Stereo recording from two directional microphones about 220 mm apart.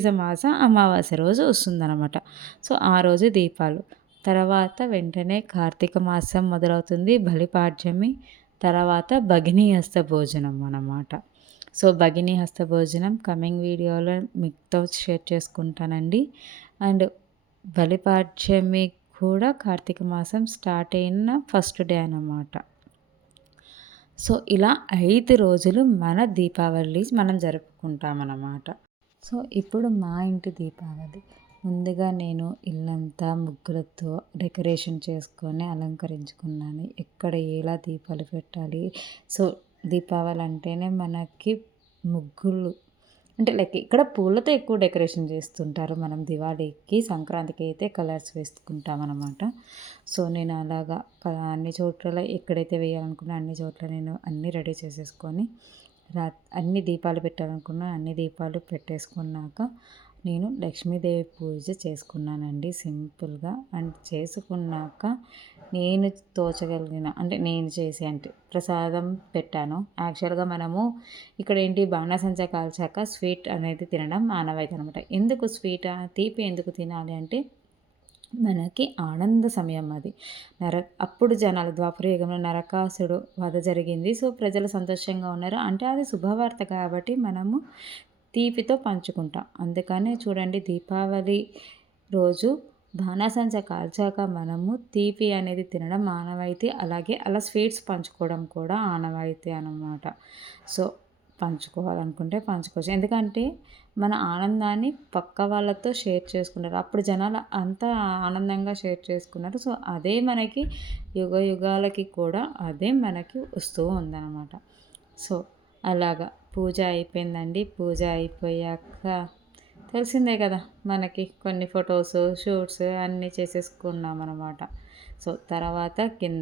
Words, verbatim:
మాస అమావాస్య రోజు వస్తుందన్నమాట. సో ఆ రోజు దీపాలు. తర్వాత వెంటనే కార్తీక మాసం మొదలవుతుంది, బలిపాడ్యమి. తర్వాత భగినీ హస్త భోజనం అన్నమాట. సో భగినీ హస్త భోజనం కమింగ్ వీడియోలో మీతో షేర్ చేసుకుంటానండి. అండ్ బలిపాడ్యమి కూడా కార్తీక మాసం స్టార్ట్ అయిన ఫస్ట్ డే అన్నమాట. సో ఇలా ఐదు రోజులు మన దీపావళి మనం జరుపుకుంటామన్నమాట. సో ఇప్పుడు మా ఇంటి దీపావళి. ముందుగా నేను ఇల్లంతా ముగ్గులతో డెకరేషన్ చేసుకొని అలంకరించుకున్నాను. ఎక్కడ ఎలా దీపాలు పెట్టాలి. సో దీపావళి అంటేనే మనకి ముగ్గులు అంటే లైక్ ఇక్కడ పూలతో ఎక్కువ డెకరేషన్ చేస్తుంటారు. మనం దివాళీకి సంక్రాంతికి అయితే కలర్స్ వేసుకుంటాం అన్నమాట. సో నేను అలాగా అన్ని చోట్ల ఎక్కడైతే వేయాలనుకున్నా అన్ని చోట్ల నేను అన్నీ రెడీ చేసేసుకొని రా అన్ని దీపాలు పెట్టాలనుకున్నా అన్ని దీపాలు పెట్టేసుకున్నాక నేను లక్ష్మీదేవి పూజ చేసుకున్నానండి సింపుల్గా. అండ్ చేసుకున్నాక నేను తోచగలిగిన అంటే నేను చేసి అంటే ప్రసాదం పెట్టాను. యాక్చువల్గా మనము ఇక్కడ ఏంటి బాణాసంచా కాల్చాక స్వీట్ అనేది తినడం ఆనవాయితీ అనమాట. ఎందుకు స్వీట్ తీపి ఎందుకు తినాలి అంటే మనకి ఆనంద సమయం అది. నర అప్పుడు జనాలు ద్వాపరయుగంలో నరకాసుడు వధ జరిగింది. సో ప్రజలు సంతోషంగా ఉన్నారు అంటే అది శుభవార్త కాబట్టి మనము తీపితో పంచుకుంటాం. అందుకనే చూడండి దీపావళి రోజు బాణాసంచా కాల్చాక మనము తీపి అనేది తినడం ఆనవాయితీ. అలాగే అలా స్వీట్స్ పంచుకోవడం కూడా ఆనవాయితీ అన్నమాట. సో పంచుకోవాలనుకుంటే పంచుకోవచ్చు. ఎందుకంటే మన ఆనందాన్ని పక్క వాళ్ళతో షేర్ చేసుకున్నారు. అప్పుడు జనాలు అంతా ఆనందంగా షేర్ చేసుకున్నారు. సో అదే మనకి యుగ యుగాలకి కూడా అదే మనకి వస్తూ ఉందన్నమాట. సో అలాగా పూజ అయిపోయిందండి. పూజ అయిపోయాక తెలిసిందే కదా మనకి కొన్ని ఫొటోస్ షూట్స్ అన్నీ చేసేసుకున్నాం అన్నమాట. సో తర్వాత కింద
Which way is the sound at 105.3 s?
30° right (ahead or behind).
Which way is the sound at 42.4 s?
25° right (ahead or behind).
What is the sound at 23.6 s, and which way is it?
Speech, 35° right (ahead or behind).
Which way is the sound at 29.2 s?
20° right (ahead or behind).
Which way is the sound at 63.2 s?
25° right (ahead or behind).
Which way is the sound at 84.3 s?
25° right (ahead or behind).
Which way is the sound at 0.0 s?
45° right (ahead or behind).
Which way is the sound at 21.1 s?
40° right (ahead or behind).